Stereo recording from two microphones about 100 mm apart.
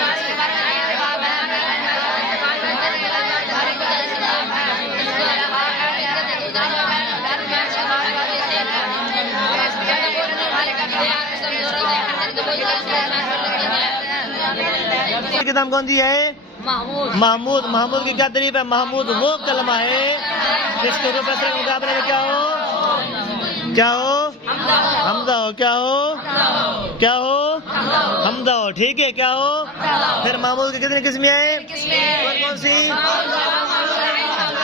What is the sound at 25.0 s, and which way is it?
Speech, 45° left (ahead or behind).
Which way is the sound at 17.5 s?
50° left (ahead or behind).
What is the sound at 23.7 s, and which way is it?
Music, 40° left (ahead or behind).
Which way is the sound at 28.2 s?
90° left.